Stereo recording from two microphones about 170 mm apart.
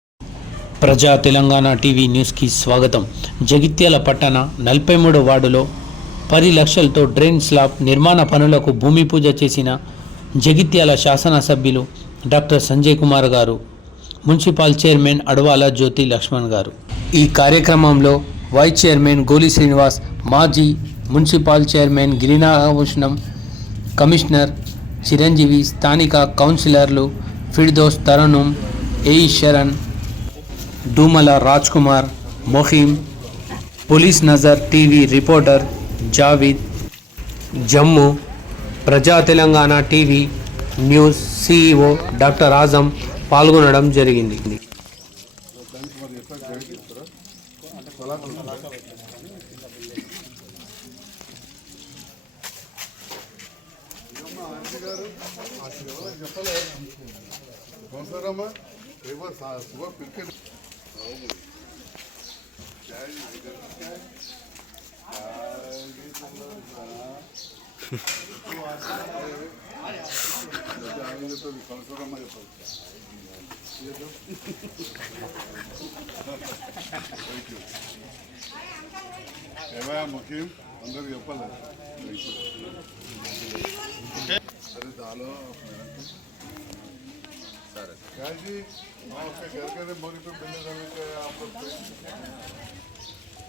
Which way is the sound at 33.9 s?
15° left (ahead or behind).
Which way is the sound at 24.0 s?
30° left (ahead or behind).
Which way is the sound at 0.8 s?
40° left (ahead or behind).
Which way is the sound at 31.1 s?
20° left (ahead or behind).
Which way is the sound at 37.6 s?
15° left (ahead or behind).